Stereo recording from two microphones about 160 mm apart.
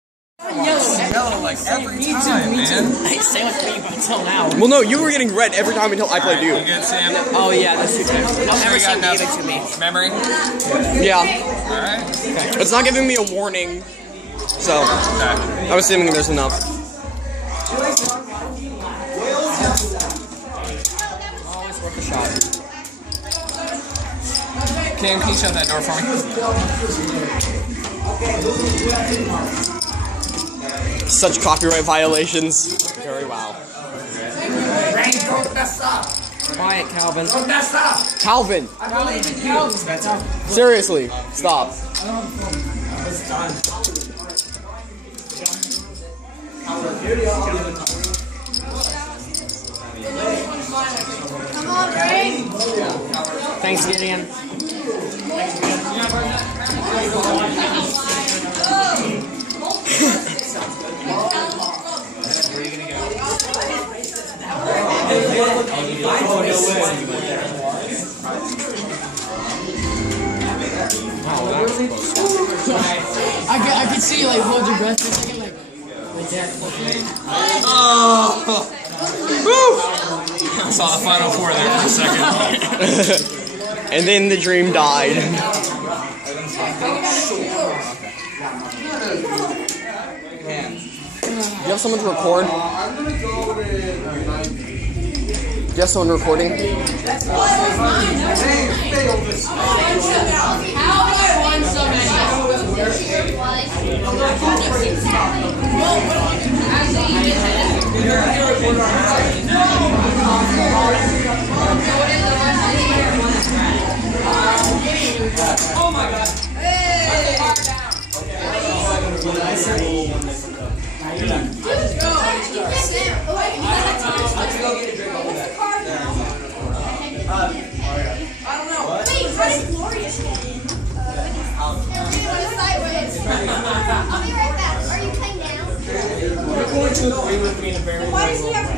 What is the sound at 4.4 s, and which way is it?
A man's voice, 5° left (ahead or behind).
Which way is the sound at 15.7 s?
Centre (ahead or behind).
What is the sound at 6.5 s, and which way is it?
Speech, 10° right (ahead or behind).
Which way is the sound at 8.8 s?
5° right (ahead or behind).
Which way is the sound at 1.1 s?
15° right (ahead or behind).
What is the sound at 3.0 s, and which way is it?
Speech, 50° left (ahead or behind).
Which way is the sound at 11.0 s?
Centre (ahead or behind).